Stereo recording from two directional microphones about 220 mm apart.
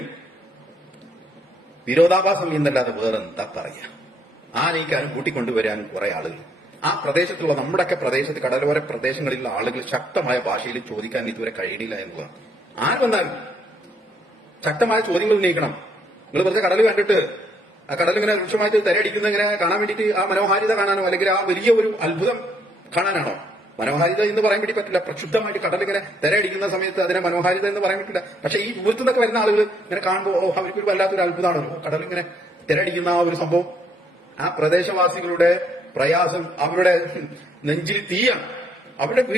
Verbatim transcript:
വിരോധാഭാസം എന്നല്ലാതെ വേറെന്താ പറയാ. ആനയിക്കാനും കൂട്ടിക്കൊണ്ടുവരാനും കുറെ ആളുകൾ ആ പ്രദേശത്തുള്ള നമ്മുടെയൊക്കെ പ്രദേശത്ത് കടലോര പ്രദേശങ്ങളിലുള്ള ആളുകൾ ശക്തമായ ഭാഷയിൽ ചോദിക്കാൻ ഇതുവരെ കഴിയണില്ല എന്നുള്ളതാണ്. ആര് വന്നാലും ശക്തമായ ചോദ്യങ്ങൾ ഉന്നയിക്കണം. നിങ്ങൾ വെറുതെ കടൽ കണ്ടിട്ട് ആ കടലിങ്ങനെ വൃക്ഷമായിട്ട് തിരയടിക്കുന്ന ഇങ്ങനെ കാണാൻ വേണ്ടിയിട്ട് ആ മനോഹാരിത കാണാനോ അല്ലെങ്കിൽ ആ വലിയ ഒരു അത്ഭുതം കാണാനാണോ? മനോഹാരിത എന്ന് പറയാൻ വേണ്ടി പറ്റില്ല. പ്രക്ഷുബ്ധമായിട്ട് കടലിങ്ങനെ തിരയടിക്കുന്ന സമയത്ത് അതിനെ മനോഹാരിത എന്ന് പറയാൻ പറ്റില്ല. പക്ഷെ ഈ ദൂരത്തു നിന്നൊക്കെ വരുന്ന ആളുകൾ ഇങ്ങനെ കാണുമ്പോൾ ഓ അവർക്കൊരു വല്ലാത്തൊരു അത്ഭുതമാണല്ലോ കടലിങ്ങനെ തിരയടിക്കുന്ന ആ ഒരു സംഭവം. ആ പ്രദേശവാസികളുടെ പ്രയാസം അവരുടെ നെഞ്ചിൽ തീയാണ്. അവരുടെ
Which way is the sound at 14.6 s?
5° left (ahead or behind).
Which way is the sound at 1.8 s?
5° left (ahead or behind).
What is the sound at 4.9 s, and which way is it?
A man's voice, 5° left (ahead or behind).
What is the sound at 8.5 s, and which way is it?
A man's voice, centre (ahead or behind).